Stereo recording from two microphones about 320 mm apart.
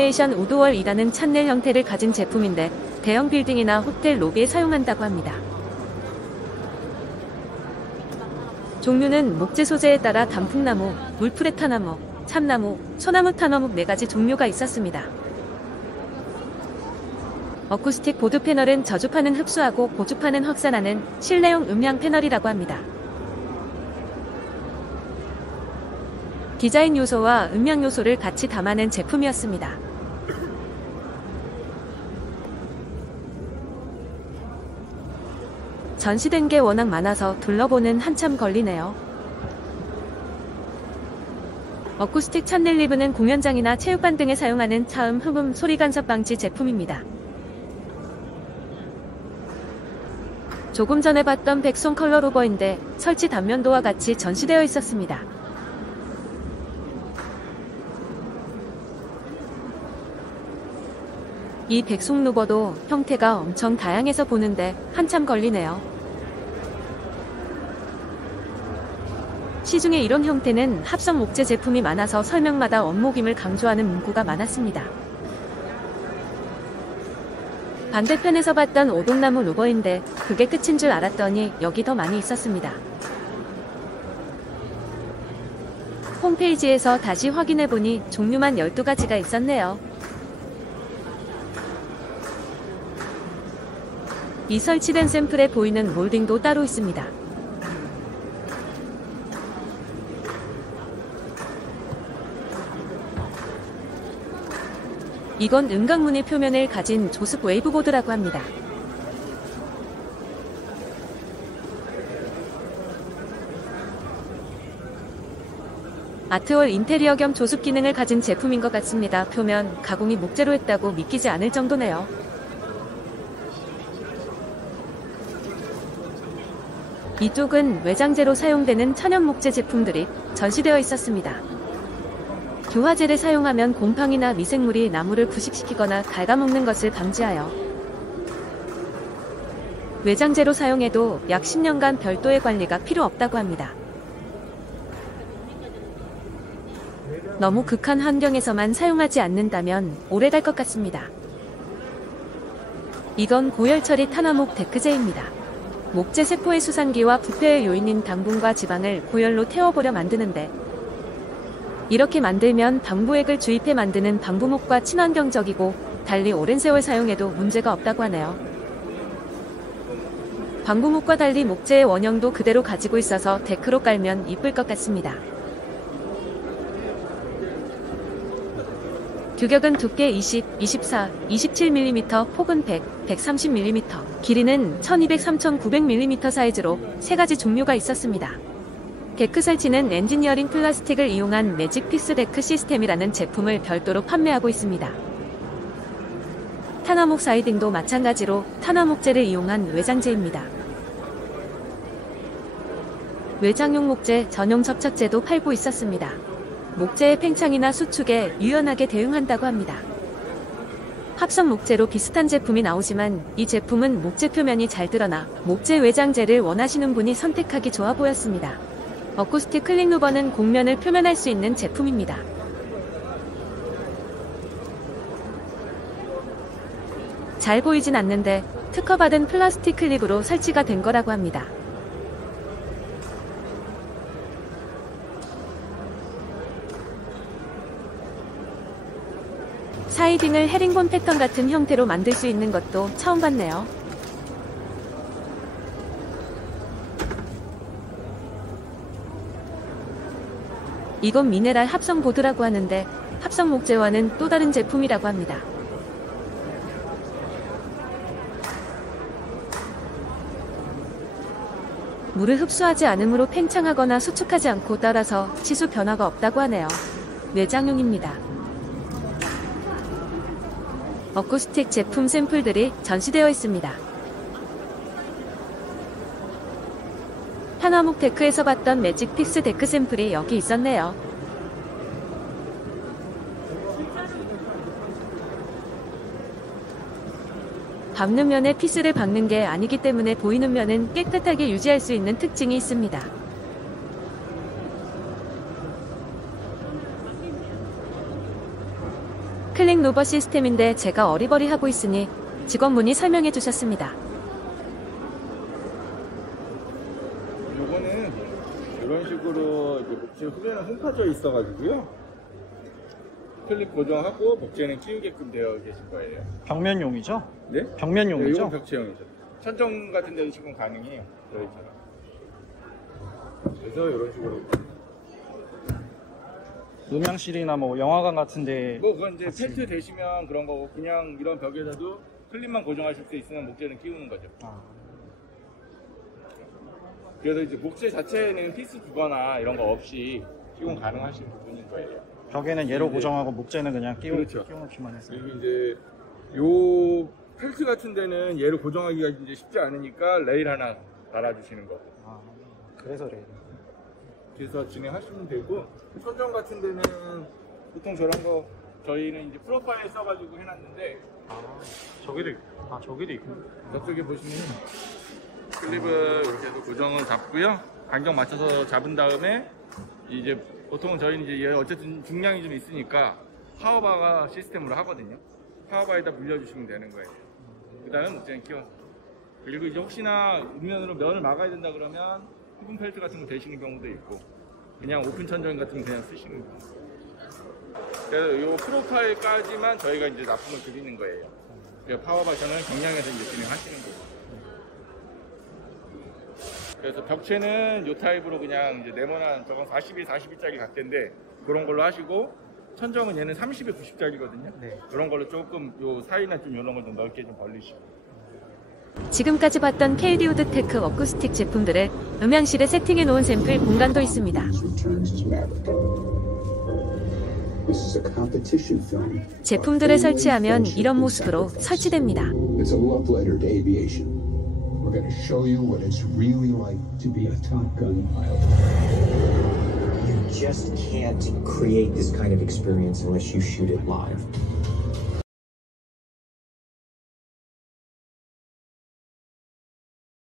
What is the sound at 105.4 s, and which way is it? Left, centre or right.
Speech, centre.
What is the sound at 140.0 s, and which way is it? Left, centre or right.
Speech, centre.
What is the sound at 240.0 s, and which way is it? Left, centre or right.
Speech, centre.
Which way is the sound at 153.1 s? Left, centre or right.
Centre.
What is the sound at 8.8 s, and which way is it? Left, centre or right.
A woman's voice, centre.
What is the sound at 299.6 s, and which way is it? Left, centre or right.
A woman's voice, centre.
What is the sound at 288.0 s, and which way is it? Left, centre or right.
A woman's voice, centre.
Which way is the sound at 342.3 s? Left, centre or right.
Centre.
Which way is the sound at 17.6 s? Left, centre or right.
Centre.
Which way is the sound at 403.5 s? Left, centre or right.
Right.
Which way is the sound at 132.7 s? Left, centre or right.
Centre.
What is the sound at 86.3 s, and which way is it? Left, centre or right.
Speech, centre.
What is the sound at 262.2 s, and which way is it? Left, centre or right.
Speech, centre.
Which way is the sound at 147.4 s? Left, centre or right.
Centre.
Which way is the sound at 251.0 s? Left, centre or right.
Centre.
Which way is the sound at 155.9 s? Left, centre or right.
Centre.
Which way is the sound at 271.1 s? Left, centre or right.
Centre.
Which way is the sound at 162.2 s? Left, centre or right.
Centre.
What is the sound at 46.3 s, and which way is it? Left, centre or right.
Speech, centre.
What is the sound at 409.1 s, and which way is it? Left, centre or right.
Speech, centre.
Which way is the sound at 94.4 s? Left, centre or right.
Centre.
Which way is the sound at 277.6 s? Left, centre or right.
Centre.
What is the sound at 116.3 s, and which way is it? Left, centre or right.
Speech, centre.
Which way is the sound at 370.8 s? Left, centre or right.
Right.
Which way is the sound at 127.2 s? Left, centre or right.
Centre.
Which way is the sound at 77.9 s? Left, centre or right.
Centre.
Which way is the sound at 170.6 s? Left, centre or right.
Centre.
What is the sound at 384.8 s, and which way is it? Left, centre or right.
A man's voice, right.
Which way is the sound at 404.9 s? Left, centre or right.
Right.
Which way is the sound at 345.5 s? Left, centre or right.
Left.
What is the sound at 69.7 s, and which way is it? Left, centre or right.
Speech, centre.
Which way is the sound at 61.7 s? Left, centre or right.
Centre.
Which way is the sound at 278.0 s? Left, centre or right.
Centre.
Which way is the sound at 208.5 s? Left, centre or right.
Centre.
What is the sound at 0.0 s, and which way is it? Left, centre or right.
A woman's voice, centre.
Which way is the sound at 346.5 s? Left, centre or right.
Centre.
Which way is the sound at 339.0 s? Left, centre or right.
Left.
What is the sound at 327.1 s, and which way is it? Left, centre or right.
A man's voice, centre.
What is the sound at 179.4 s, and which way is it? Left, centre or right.
Speech, centre.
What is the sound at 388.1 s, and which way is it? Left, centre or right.
A man's voice, right.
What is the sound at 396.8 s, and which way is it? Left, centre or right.
A man's voice, right.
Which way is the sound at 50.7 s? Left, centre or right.
Centre.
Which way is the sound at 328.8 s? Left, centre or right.
Left.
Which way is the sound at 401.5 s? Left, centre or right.
Right.